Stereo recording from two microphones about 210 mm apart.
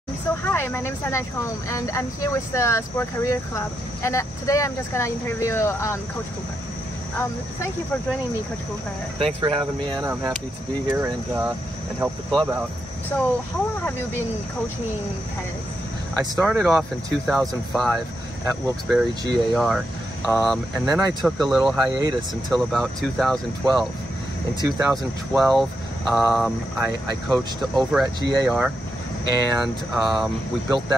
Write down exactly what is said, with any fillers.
So hi, my name is Anna Chong, and I'm here with the Sport Career Club, and uh, today I'm just gonna interview um, Coach Cooper. Um, thank you for joining me, Coach Cooper. Thanks for having me, Anna. I'm happy to be here and uh, and help the club out. So how long have you been coaching tennis? I started off in two thousand five at Wilkes-Barre G A R, um, and then I took a little hiatus until about two thousand twelve. In two thousand twelve, um, I, I coached over at G A R, and um, we built that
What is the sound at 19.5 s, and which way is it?
Speech, centre (ahead or behind).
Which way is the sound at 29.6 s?
Centre (ahead or behind).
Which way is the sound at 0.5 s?
10° left (ahead or behind).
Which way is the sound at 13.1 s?
10° left (ahead or behind).